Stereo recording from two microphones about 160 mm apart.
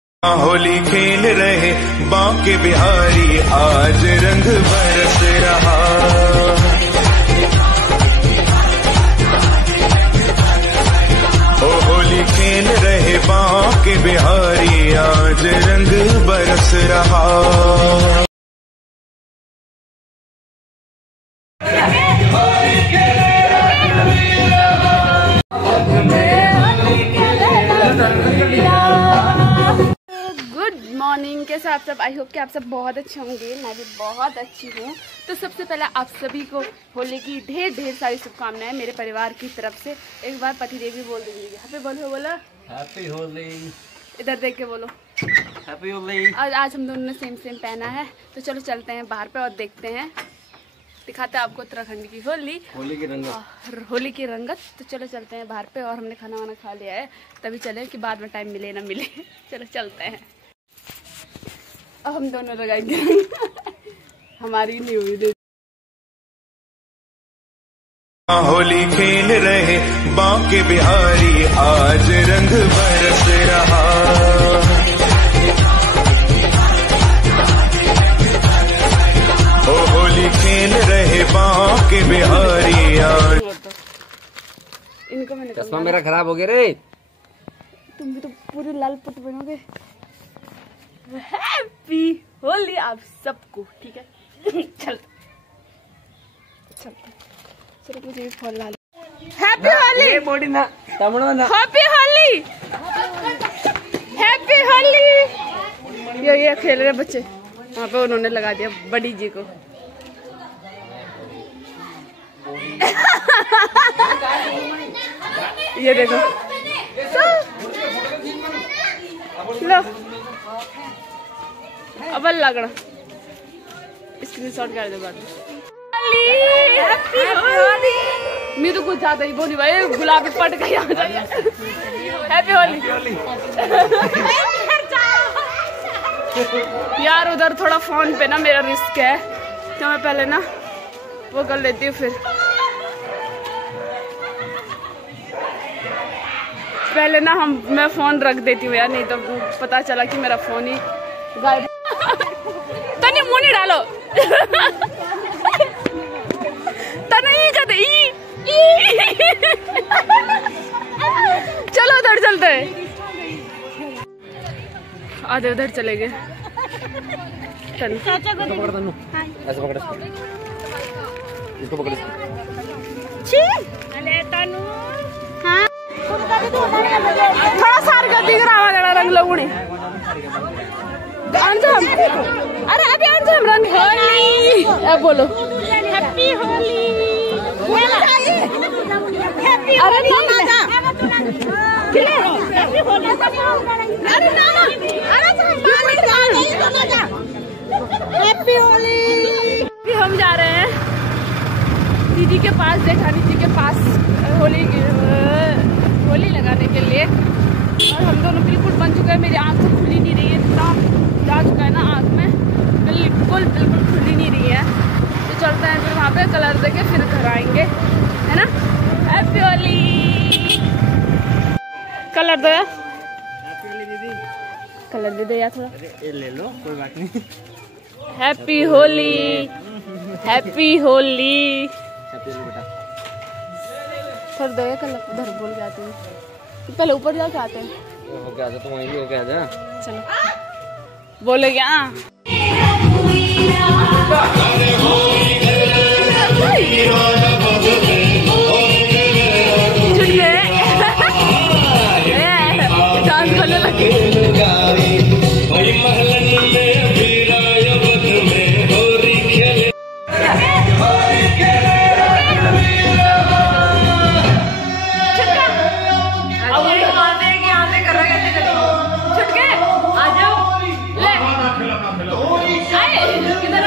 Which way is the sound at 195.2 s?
70° left (ahead or behind).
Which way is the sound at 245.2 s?
65° left (ahead or behind).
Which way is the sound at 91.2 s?
Centre (ahead or behind).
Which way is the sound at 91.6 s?
10° left (ahead or behind).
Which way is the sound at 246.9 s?
60° left (ahead or behind).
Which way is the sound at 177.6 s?
20° left (ahead or behind).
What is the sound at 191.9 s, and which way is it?
Chatter, 55° left (ahead or behind).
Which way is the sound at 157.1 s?
15° left (ahead or behind).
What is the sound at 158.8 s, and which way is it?
A woman's voice, 5° left (ahead or behind).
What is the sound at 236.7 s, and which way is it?
Speech, 30° left (ahead or behind).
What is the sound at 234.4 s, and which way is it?
Speech, 30° left (ahead or behind).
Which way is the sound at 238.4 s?
85° left.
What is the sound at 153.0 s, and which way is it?
Speech, centre (ahead or behind).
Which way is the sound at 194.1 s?
85° left.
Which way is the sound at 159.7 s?
20° left (ahead or behind).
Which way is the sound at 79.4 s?
Centre (ahead or behind).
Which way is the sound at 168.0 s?
35° left (ahead or behind).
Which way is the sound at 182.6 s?
20° left (ahead or behind).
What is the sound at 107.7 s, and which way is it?
Pigeon, centre (ahead or behind).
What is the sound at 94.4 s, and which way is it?
Speech, 5° left (ahead or behind).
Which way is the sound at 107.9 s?
15° left (ahead or behind).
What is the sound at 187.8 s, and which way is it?
Chatter, 50° right (ahead or behind).